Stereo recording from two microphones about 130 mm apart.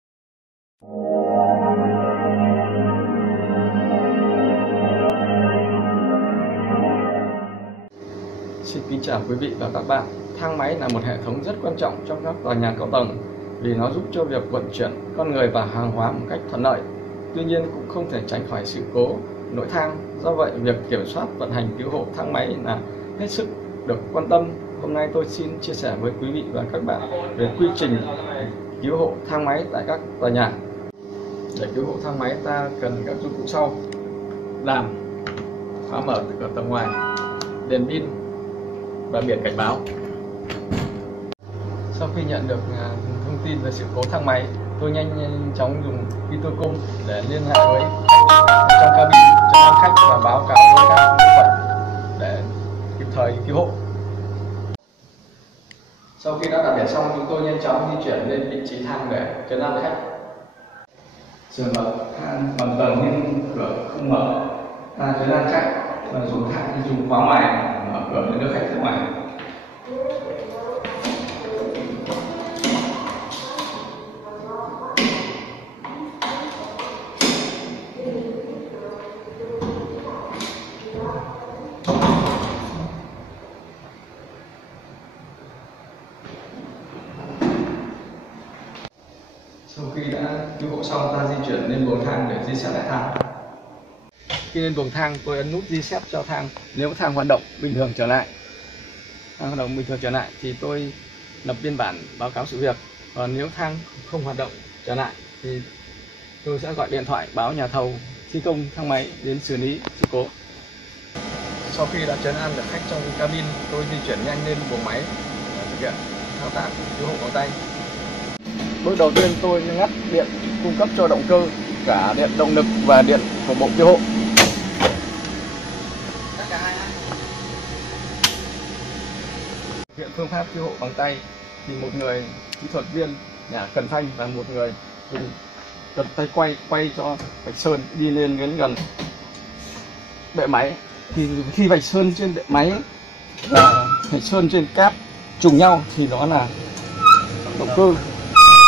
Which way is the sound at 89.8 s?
10° left (ahead or behind).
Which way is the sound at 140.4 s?
20° left (ahead or behind).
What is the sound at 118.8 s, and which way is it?
Speech, 20° left (ahead or behind).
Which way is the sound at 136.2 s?
25° left (ahead or behind).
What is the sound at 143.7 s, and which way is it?
Speech, 35° left (ahead or behind).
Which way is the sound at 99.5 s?
20° left (ahead or behind).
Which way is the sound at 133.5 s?
25° left (ahead or behind).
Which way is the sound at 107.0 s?
15° left (ahead or behind).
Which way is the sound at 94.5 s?
10° left (ahead or behind).